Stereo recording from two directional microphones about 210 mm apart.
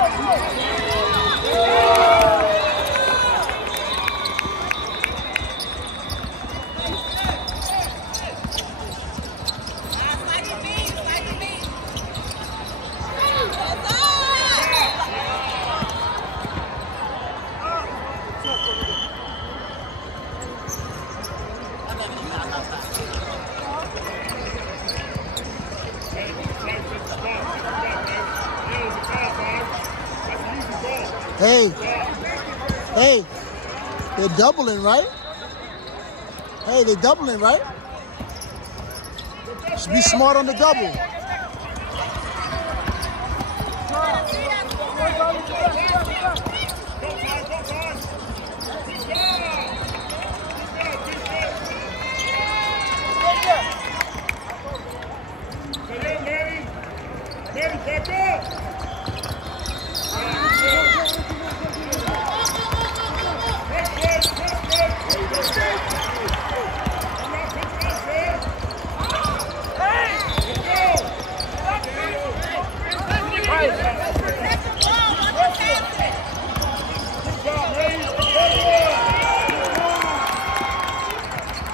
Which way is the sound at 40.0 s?
15° left (ahead or behind).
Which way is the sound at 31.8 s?
50° right (ahead or behind).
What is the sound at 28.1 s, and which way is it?
Basketball bounce, 50° right (ahead or behind).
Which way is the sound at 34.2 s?
20° left (ahead or behind).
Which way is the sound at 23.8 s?
10° right (ahead or behind).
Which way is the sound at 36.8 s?
15° left (ahead or behind).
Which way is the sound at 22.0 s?
30° right (ahead or behind).